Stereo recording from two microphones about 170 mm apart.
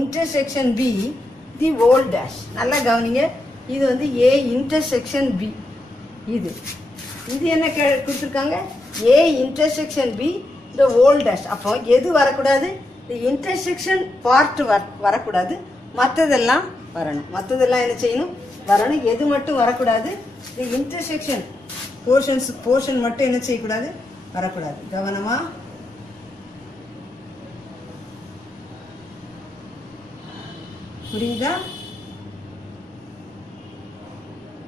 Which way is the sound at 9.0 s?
Centre (ahead or behind).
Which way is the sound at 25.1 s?
20° left (ahead or behind).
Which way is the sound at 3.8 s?
Centre (ahead or behind).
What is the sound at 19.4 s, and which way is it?
A woman's voice, 10° left (ahead or behind).